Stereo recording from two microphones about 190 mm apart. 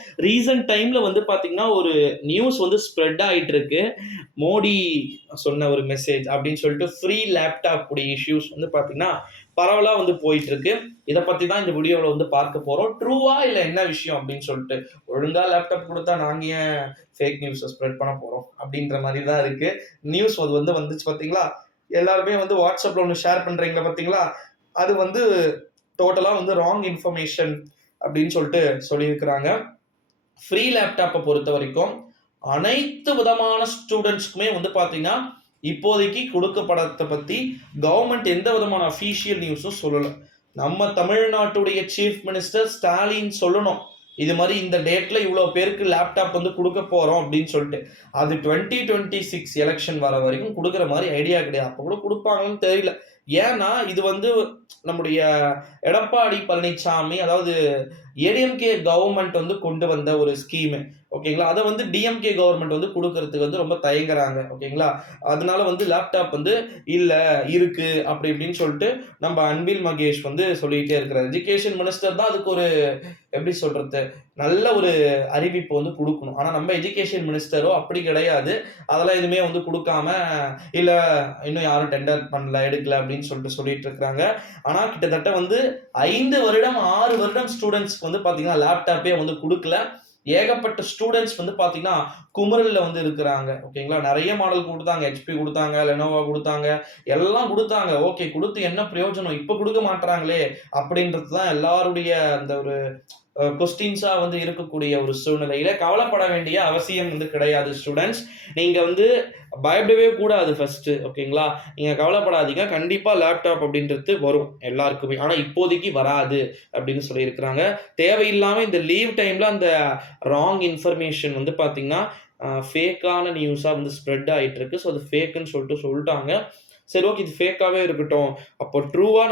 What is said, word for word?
Recent டைமில் வந்து பார்த்தீங்கன்னா ஒரு நியூஸ் வந்து ஸ்ப்ரெட் ஆகிட்டு இருக்கு. மோடி சொன்ன ஒரு மெசேஜ் அப்படின்னு சொல்லிட்டு ஃப்ரீ லேப்டாப் உடைய இஷ்யூஸ் வந்து பார்த்தீங்கன்னா பரவலாக வந்து போயிட்டு இருக்கு. இதை பற்றி தான் இந்த வீடியோவில் வந்து பார்க்க போகிறோம். ட்ரூவா இல்லை என்ன விஷயம் அப்படின்னு சொல்லிட்டு, ஒழுங்காக லேப்டாப் கொடுத்தா நாங்கள் ஏன் ஃபேக் நியூஸை ஸ்ப்ரெட் பண்ண போகிறோம் அப்படின்ற மாதிரி தான் இருக்குது. நியூஸ் அது வந்து வந்துச்சு பார்த்தீங்களா, எல்லாருமே வந்து வாட்ஸ்அப்பில் ஒன்று ஷேர் பண்ணுறீங்களா பார்த்தீங்களா, அது வந்து டோட்டலாக வந்து ராங் இன்ஃபர்மேஷன் அப்படின்னு சொல்லிட்டு சொல்லியிருக்கிறாங்க. ஃப்ரீ லேப்டாப்பை பொறுத்த வரைக்கும் அனைத்து விதமான ஸ்டூடெண்ட்ஸ்க்குமே வந்து பார்த்தீங்கன்னா இப்போதைக்கு கொடுக்கப்படத்தை பற்றி கவர்மெண்ட் எந்த விதமான அஃபீஷியல் நியூஸும் சொல்லலை. நம்ம தமிழ்நாட்டுடைய சீஃப் மினிஸ்டர் ஸ்டாலின் சொல்லணும், இது மாதிரி இந்த டேட்டில் இவ்வளோ பேருக்கு லேப்டாப் வந்து கொடுக்க போகிறோம் அப்படின்னு சொல்லிட்டு. அது டுவெண்ட்டி டுவெண்ட்டி சிக்ஸ் எலெக்ஷன் வர வரைக்கும் கொடுக்குற மாதிரி ஐடியா கிடையாது. அப்போ கூட கொடுப்பாங்கன்னு தெரியல. ஏன்னா இது வந்து நம்முடைய எடப்பாடி பழனிசாமி, அதாவது ஏடிஎம்கே கவர்மெண்ட் வந்து கொண்டு வந்த ஒரு ஸ்கீமு, ஓகேங்களா. அதை வந்து டிஎம்கே கவர்மெண்ட் வந்து கொடுக்கறதுக்கு வந்து ரொம்ப தயங்குறாங்க, ஓகேங்களா. அதனால வந்து லேப்டாப் வந்து இல்லை இருக்கு அப்படி இப்படின்னு சொல்லிட்டு நம்ம அன்பில் மகேஷ் வந்து சொல்லிக்கிட்டே இருக்கிறார். எஜுகேஷன் மினிஸ்டர் தான் அதுக்கு ஒரு எப்படி சொல்றது நல்ல ஒரு அறிவிப்பு வந்து கொடுக்கணும். ஆனால் நம்ம எஜுகேஷன் மினிஸ்டரோ அப்படி கிடையாது. அதெல்லாம் எதுவுமே வந்து கொடுக்காம இல்லை இன்னும் யாரும் டெண்டர் பண்ணல எடுக்கல அப்படின்னு சொல்லிட்டு சொல்லிட்டு இருக்கிறாங்க. ஆனால் கிட்டத்தட்ட வந்து ஐந்து வருடம் ஆறு வருடம் ஸ்டூடெண்ட்ஸ்க்கு வந்து பார்த்தீங்கன்னா லேப்டாப்பே வந்து கொடுக்கல. ஏகப்பட்ட ஸ்டூடெண்ட்ஸ் வந்து பார்த்தீங்கன்னா குமரலில் வந்து இருக்கிறாங்க, ஓகேங்களா. நிறைய மாடல் கொடுத்தாங்க, ஹெச்பி கொடுத்தாங்க, லெனோவா கொடுத்தாங்க, எல்லாம் கொடுத்தாங்க. ஓகே, கொடுத்து என்ன பிரயோஜனம், இப்போ கொடுக்க மாட்டாங்களே அப்படின்றது தான் எல்லாருடைய அந்த ஒரு கொஸ்டின்ஸாக வந்து இருக்கக்கூடிய ஒரு சூழ்நிலையில கவலைப்பட வேண்டிய அவசியம் வந்து கிடையாது. ஸ்டூடெண்ட்ஸ் நீங்கள் வந்து பயப்படவே கூடாது ஃபர்ஸ்ட்டு, ஓகேங்களா. நீங்கள் கவலைப்படாதீங்க, கண்டிப்பாக லேப்டாப் அப்படின்றது வரும் எல்லாருக்குமே. ஆனால் இப்போதைக்கு வராது அப்படின்னு சொல்லியிருக்கிறாங்க. தேவையில்லாமல் இந்த லீவ் டைமில் அந்த ராங் இன்ஃபர்மேஷன் வந்து பார்த்தீங்கன்னா ஃபேக்கான நியூஸாக வந்து ஸ்ப்ரெட் ஆகிட்டு இருக்கு. ஸோ அது ஃபேக்குன்னு சொல்லிட்டு சொல்லிட்டாங்க. சரி, ஓகே, இது ஃபேக்காகவே இருக்கட்டும். அப்போ ட்ரூவாக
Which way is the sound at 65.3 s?
40° left (ahead or behind).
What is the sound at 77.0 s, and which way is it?
A man's voice, 40° left (ahead or behind).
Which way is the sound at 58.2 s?
40° left (ahead or behind).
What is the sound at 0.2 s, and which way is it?
Speech, 35° left (ahead or behind).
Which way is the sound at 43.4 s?
45° left (ahead or behind).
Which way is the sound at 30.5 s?
45° left (ahead or behind).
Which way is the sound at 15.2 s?
45° left (ahead or behind).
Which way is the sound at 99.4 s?
40° left (ahead or behind).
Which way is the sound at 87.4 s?
40° left (ahead or behind).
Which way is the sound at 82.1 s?
45° left (ahead or behind).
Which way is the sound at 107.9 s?
40° left (ahead or behind).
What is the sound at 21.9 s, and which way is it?
Speech, 45° left (ahead or behind).